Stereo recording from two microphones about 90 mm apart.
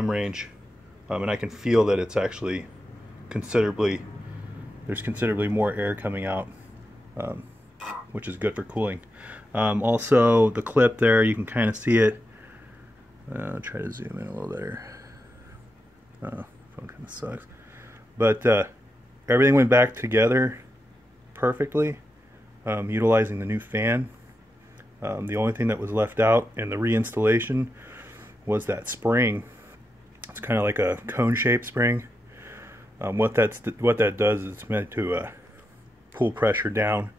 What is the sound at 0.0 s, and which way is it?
Speech, 5° right (ahead or behind).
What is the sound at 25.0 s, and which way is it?
Speech, 25° right (ahead or behind).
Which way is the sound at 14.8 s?
35° right (ahead or behind).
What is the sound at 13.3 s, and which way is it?
Speech, 20° right (ahead or behind).